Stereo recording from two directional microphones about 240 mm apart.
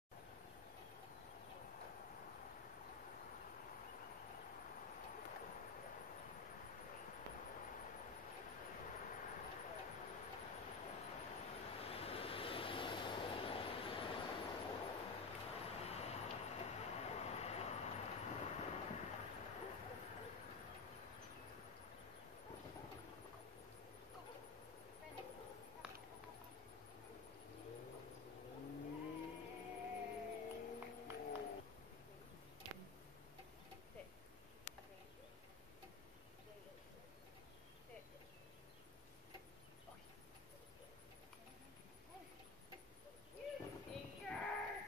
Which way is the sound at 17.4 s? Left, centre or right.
Left.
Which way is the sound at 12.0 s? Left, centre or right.
Left.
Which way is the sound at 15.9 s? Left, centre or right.
Left.